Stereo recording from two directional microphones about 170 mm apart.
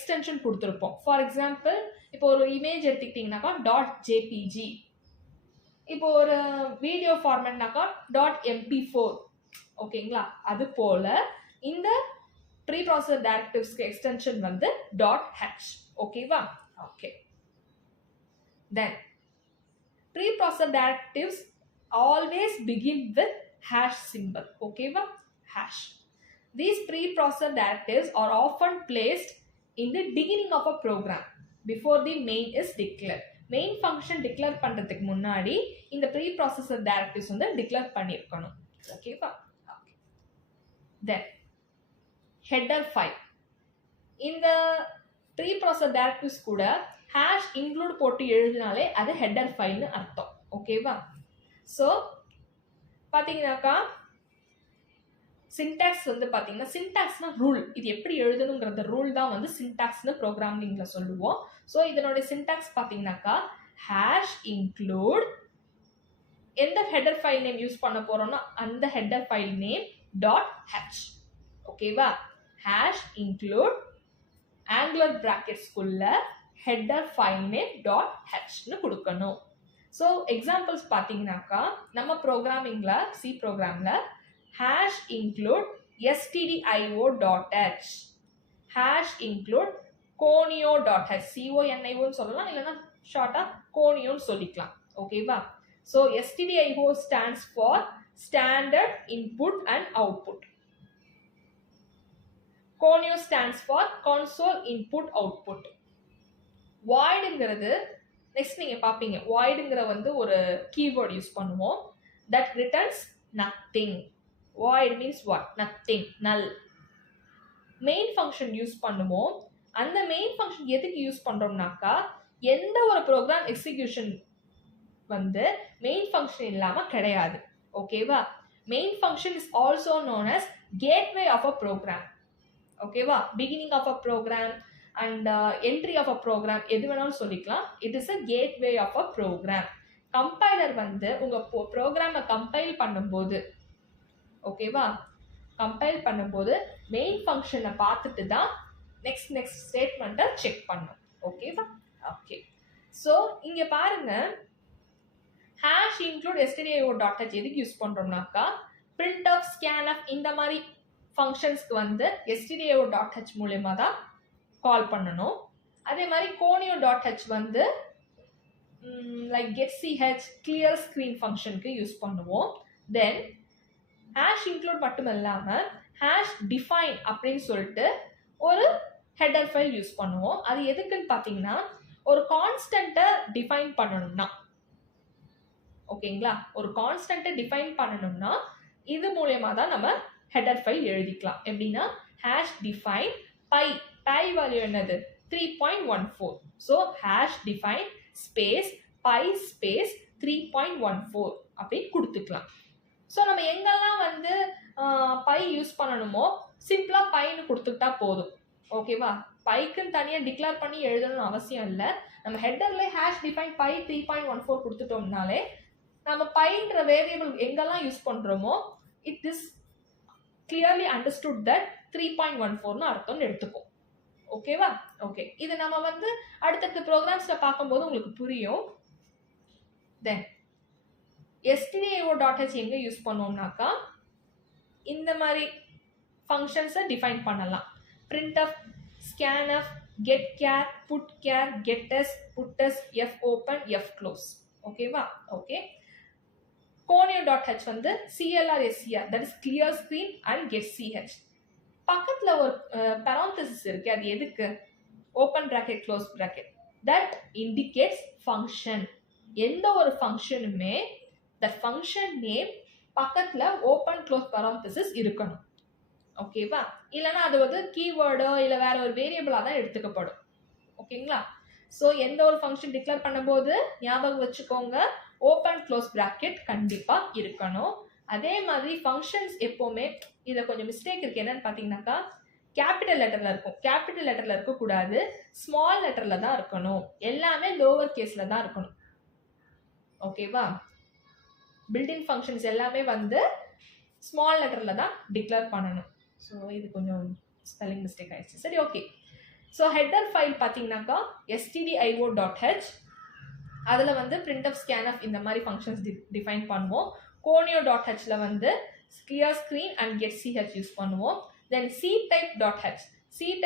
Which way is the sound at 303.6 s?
45° left (ahead or behind).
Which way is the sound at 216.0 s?
45° left (ahead or behind).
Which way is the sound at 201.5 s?
45° left (ahead or behind).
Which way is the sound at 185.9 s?
45° left (ahead or behind).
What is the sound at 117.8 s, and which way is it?
A woman's voice, 45° left (ahead or behind).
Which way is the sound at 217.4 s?
45° left (ahead or behind).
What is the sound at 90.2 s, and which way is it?
A woman's voice, 40° left (ahead or behind).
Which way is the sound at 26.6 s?
45° left (ahead or behind).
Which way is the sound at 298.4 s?
45° left (ahead or behind).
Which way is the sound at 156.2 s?
45° left (ahead or behind).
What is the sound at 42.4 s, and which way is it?
A woman's voice, 45° left (ahead or behind).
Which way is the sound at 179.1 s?
45° left (ahead or behind).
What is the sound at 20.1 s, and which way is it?
A woman's voice, 45° left (ahead or behind).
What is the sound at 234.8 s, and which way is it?
A woman's voice, 45° left (ahead or behind).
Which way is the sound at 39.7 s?
45° left (ahead or behind).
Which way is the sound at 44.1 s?
45° left (ahead or behind).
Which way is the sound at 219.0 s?
45° left (ahead or behind).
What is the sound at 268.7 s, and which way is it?
A woman's voice, 40° left (ahead or behind).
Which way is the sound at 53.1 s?
45° left (ahead or behind).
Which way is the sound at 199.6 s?
45° left (ahead or behind).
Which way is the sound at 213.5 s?
40° left (ahead or behind).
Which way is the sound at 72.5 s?
40° left (ahead or behind).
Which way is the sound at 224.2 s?
45° left (ahead or behind).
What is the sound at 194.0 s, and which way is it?
A woman's voice, 45° left (ahead or behind).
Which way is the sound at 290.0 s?
45° left (ahead or behind).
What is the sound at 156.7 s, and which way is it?
A woman's voice, 45° left (ahead or behind).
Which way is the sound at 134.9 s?
45° left (ahead or behind).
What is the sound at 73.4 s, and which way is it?
Speech, 40° left (ahead or behind).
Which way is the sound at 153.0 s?
45° left (ahead or behind).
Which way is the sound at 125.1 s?
45° left (ahead or behind).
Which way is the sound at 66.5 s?
45° left (ahead or behind).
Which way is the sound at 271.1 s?
45° left (ahead or behind).